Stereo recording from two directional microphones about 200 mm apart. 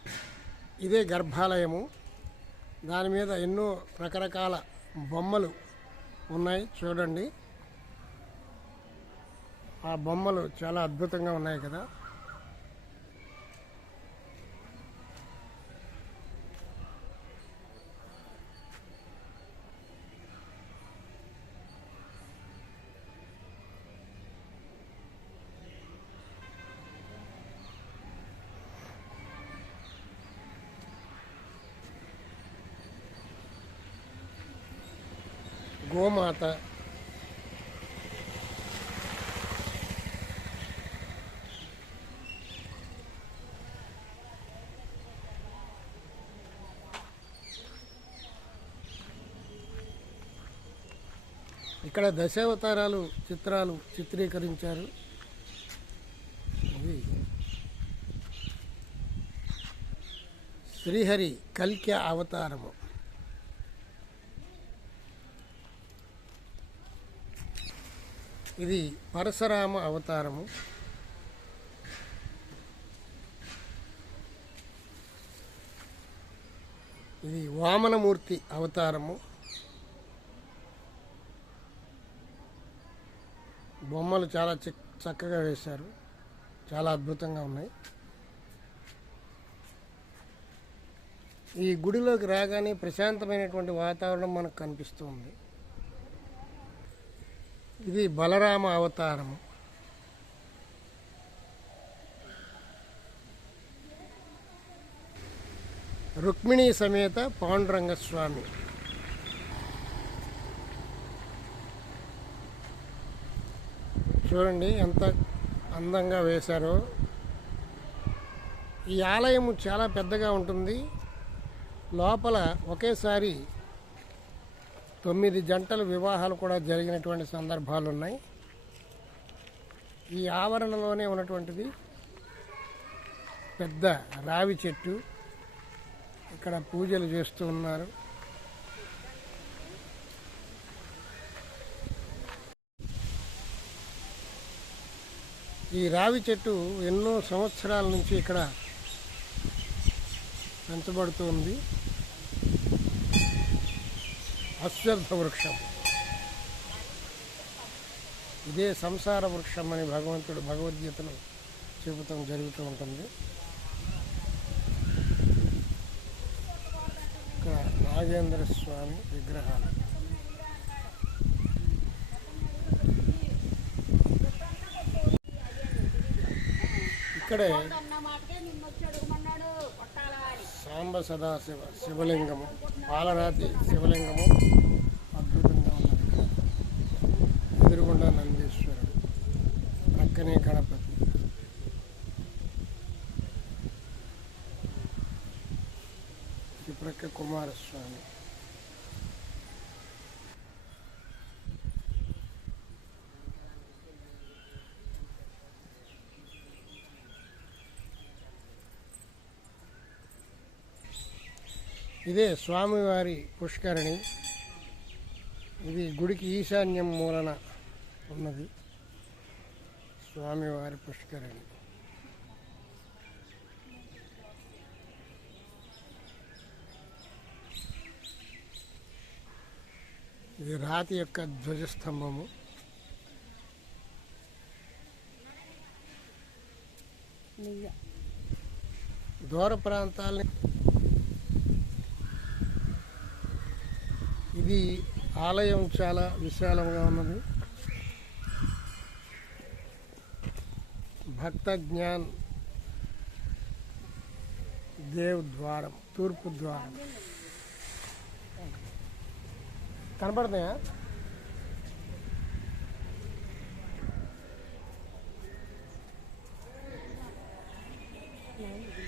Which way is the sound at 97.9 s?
5° right (ahead or behind).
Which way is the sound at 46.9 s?
5° right (ahead or behind).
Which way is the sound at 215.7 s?
5° left (ahead or behind).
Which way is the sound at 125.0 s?
10° left (ahead or behind).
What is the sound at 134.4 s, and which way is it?
Speech, 10° left (ahead or behind).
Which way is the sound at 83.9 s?
5° left (ahead or behind).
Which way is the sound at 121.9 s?
Centre (ahead or behind).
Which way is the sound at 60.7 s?
Centre (ahead or behind).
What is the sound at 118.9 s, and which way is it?
Speech, centre (ahead or behind).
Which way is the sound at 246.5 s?
Centre (ahead or behind).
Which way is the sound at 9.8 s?
10° left (ahead or behind).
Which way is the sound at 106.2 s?
Centre (ahead or behind).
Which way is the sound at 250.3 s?
40° left (ahead or behind).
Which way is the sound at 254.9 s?
10° left (ahead or behind).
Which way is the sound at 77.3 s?
Centre (ahead or behind).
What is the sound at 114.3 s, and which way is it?
Speech, centre (ahead or behind).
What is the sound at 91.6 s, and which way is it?
Speech, 5° right (ahead or behind).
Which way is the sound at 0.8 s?
Centre (ahead or behind).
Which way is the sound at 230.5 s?
Centre (ahead or behind).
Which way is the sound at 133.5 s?
5° left (ahead or behind).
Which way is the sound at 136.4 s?
10° left (ahead or behind).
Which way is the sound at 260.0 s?
10° left (ahead or behind).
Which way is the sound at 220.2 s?
5° left (ahead or behind).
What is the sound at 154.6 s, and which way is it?
Speech, centre (ahead or behind).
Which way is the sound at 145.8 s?
Centre (ahead or behind).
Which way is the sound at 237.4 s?
40° left (ahead or behind).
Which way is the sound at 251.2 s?
5° left (ahead or behind).